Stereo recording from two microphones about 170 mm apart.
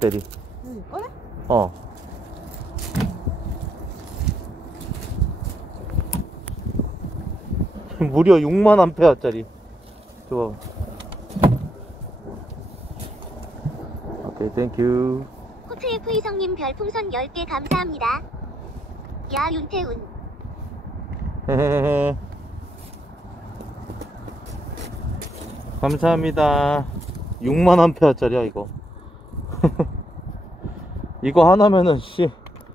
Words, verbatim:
대리. 응, 꺼내? 어. 무려 육만 암페어짜리. 좋아. 오케이, 땡큐. 호트에프 이성님 별풍선 열 개 감사합니다. 야, 윤태훈. 헤헤헤. 감사합니다. 육만 암페어짜리야, 이거. 이거 하나면은, 씨.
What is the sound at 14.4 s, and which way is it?
Speech, 20° right (ahead or behind).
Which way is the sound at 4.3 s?
5° right (ahead or behind).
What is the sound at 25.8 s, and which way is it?
Speech, centre (ahead or behind).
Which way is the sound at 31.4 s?
20° left (ahead or behind).